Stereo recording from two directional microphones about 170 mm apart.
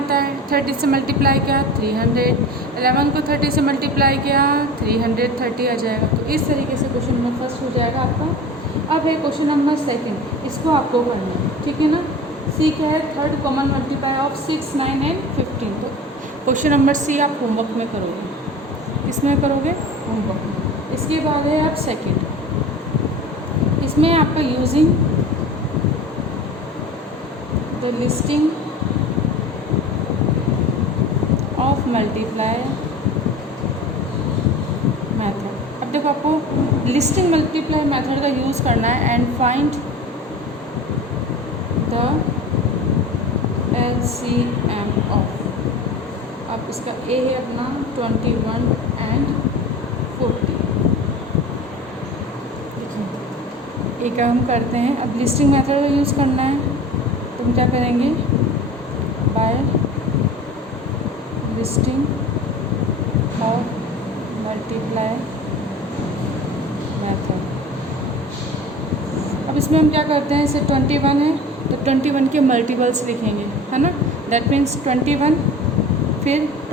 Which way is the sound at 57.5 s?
35° right (ahead or behind).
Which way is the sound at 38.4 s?
40° right (ahead or behind).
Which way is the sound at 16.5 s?
50° right (ahead or behind).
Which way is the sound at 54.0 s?
45° right (ahead or behind).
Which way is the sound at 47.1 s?
35° right (ahead or behind).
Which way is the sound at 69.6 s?
35° right (ahead or behind).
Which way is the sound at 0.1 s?
60° right (ahead or behind).